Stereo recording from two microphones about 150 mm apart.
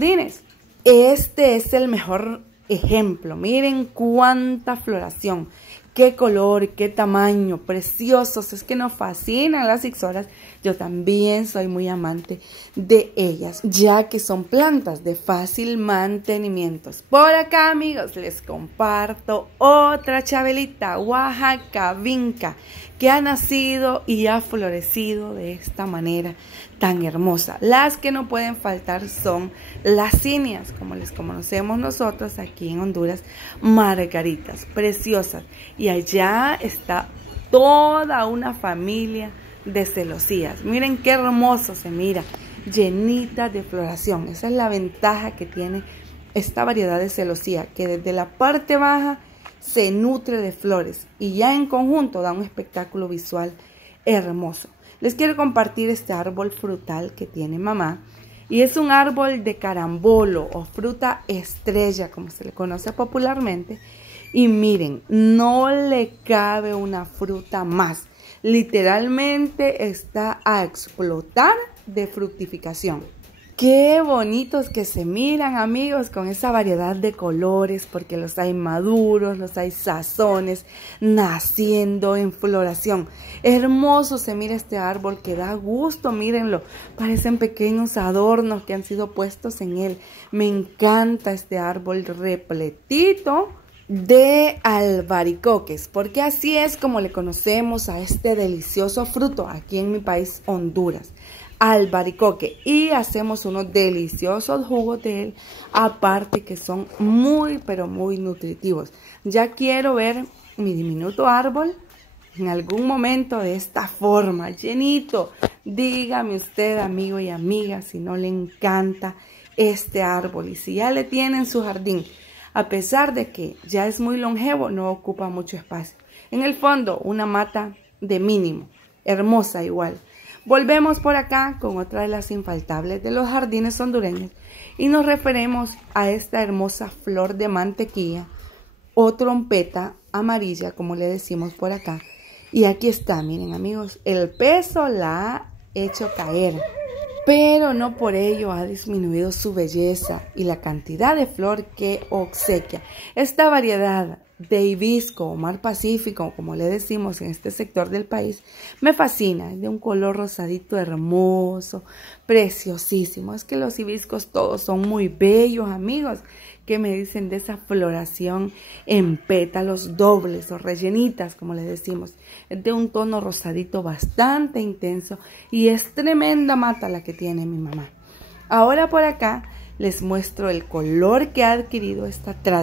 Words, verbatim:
jardines. Este es el mejor ejemplo. Miren cuánta floración, qué color, qué tamaño, preciosos. Es que nos fascinan las ixoras. Yo también soy muy amante de ellas, ya que son plantas de fácil mantenimiento. Por acá, amigos, les comparto otra chabelita, Oaxaca vinca, que ha nacido y ha florecido de esta manera tan hermosa. Las que no pueden faltar son las cinias, como les conocemos nosotros aquí en Honduras, margaritas, preciosas. Y allá está toda una familia de celosías. Miren qué hermoso se mira, llenita de floración. Esa es la ventaja que tiene esta variedad de celosía, que desde la parte baja se nutre de flores y ya en conjunto da un espectáculo visual hermoso. Les quiero compartir este árbol frutal que tiene mamá, y es un árbol de carambolo o fruta estrella, como se le conoce popularmente. Y miren, no le cabe una fruta más. Literalmente está a explotar de fructificación. Qué bonitos que se miran, amigos, con esa variedad de colores, porque los hay maduros, los hay sazones, naciendo en floración. Hermoso se mira este árbol, que da gusto, mírenlo. Parecen pequeños adornos que han sido puestos en él. Me encanta este árbol repletito de albaricoques, porque así es como le conocemos a este delicioso fruto aquí en mi país, Honduras. Albaricoque, y hacemos unos deliciosos jugos de él, aparte que son muy pero muy nutritivos. Ya quiero ver mi diminuto árbol en algún momento de esta forma, llenito. Dígame usted, amigo y amiga, si no le encanta este árbol, y si ya le tiene en su jardín, a pesar de que ya es muy longevo, no ocupa mucho espacio. En el fondo, una mata de mínimo, hermosa igual. Volvemos por acá con otra de las infaltables de los jardines hondureños y nos referimos a esta hermosa flor de mantequilla o trompeta amarilla, como le decimos por acá. Y aquí está, miren, amigos, el peso la ha hecho caer, pero no por ello ha disminuido su belleza y la cantidad de flor que obsequia. Esta variedad de hibisco o mar pacífico, como le decimos en este sector del país, me fascina. Es de un color rosadito hermoso, preciosísimo. Es que los hibiscos todos son muy bellos, amigos. ¿Qué me dicen de esa floración en pétalos dobles o rellenitas, como le decimos? Es de un tono rosadito bastante intenso y es tremenda mata la que tiene mi mamá. Ahora por acá les muestro el color que ha adquirido esta tradición.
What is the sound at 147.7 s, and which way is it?
Speech, 10° right (ahead or behind).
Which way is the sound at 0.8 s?
20° right (ahead or behind).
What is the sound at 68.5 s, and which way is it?
A woman's voice, 15° right (ahead or behind).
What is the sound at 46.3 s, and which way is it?
A woman's voice, 20° right (ahead or behind).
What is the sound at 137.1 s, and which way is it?
Speech, 20° right (ahead or behind).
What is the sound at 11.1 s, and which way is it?
A woman's voice, 25° right (ahead or behind).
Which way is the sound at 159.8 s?
10° right (ahead or behind).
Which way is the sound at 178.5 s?
20° right (ahead or behind).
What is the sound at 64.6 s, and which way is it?
A woman's voice, 15° right (ahead or behind).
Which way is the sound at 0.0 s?
20° right (ahead or behind).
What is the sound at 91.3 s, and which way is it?
A woman's voice, 20° right (ahead or behind).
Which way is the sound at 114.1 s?
15° right (ahead or behind).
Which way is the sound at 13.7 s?
30° right (ahead or behind).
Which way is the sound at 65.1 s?
5° right (ahead or behind).